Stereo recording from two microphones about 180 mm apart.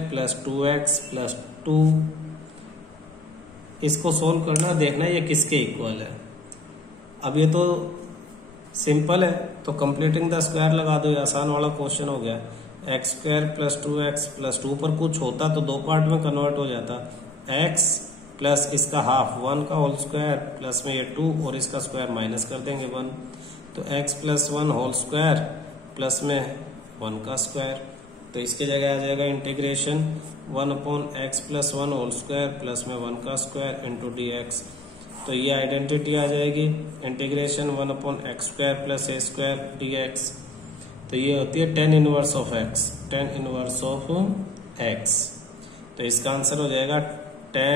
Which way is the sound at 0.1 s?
30° right (ahead or behind).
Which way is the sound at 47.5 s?
30° right (ahead or behind).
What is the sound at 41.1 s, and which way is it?
A man's voice, 35° right (ahead or behind).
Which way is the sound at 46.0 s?
30° right (ahead or behind).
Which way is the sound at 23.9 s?
25° right (ahead or behind).